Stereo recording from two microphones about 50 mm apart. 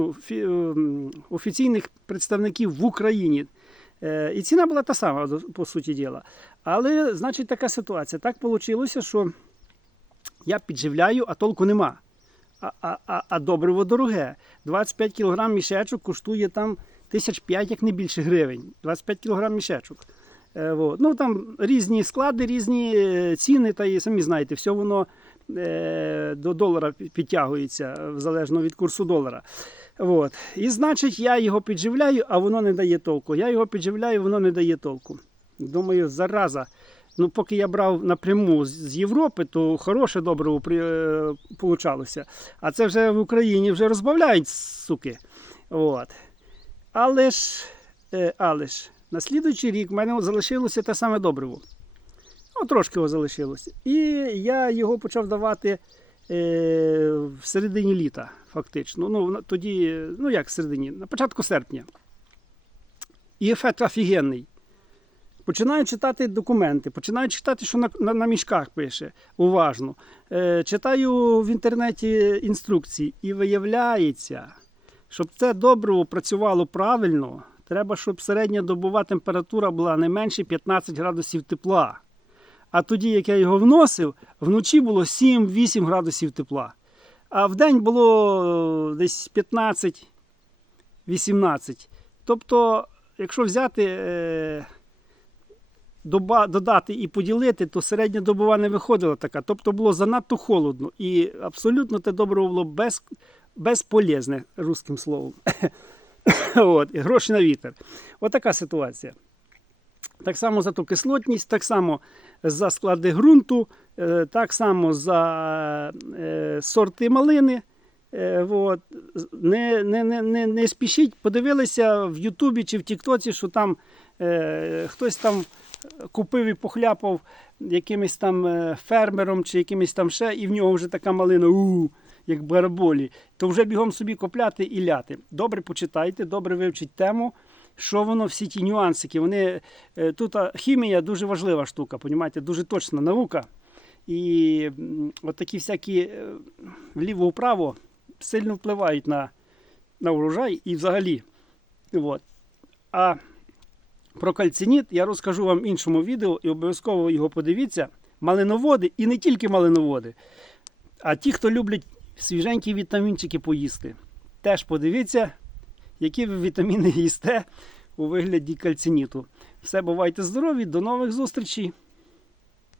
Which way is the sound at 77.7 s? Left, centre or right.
Right.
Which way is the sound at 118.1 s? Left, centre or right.
Right.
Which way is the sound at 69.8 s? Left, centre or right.
Right.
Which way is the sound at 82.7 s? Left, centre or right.
Right.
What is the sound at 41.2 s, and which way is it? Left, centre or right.
Speech, right.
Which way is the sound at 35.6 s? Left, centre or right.
Right.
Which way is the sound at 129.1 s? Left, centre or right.
Centre.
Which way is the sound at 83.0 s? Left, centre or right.
Centre.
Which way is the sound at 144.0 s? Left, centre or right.
Right.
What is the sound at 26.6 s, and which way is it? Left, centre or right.
Speech, centre.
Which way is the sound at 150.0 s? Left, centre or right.
Centre.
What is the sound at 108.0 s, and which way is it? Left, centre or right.
Speech, right.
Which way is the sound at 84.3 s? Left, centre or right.
Centre.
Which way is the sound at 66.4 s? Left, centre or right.
Right.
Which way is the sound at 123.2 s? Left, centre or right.
Right.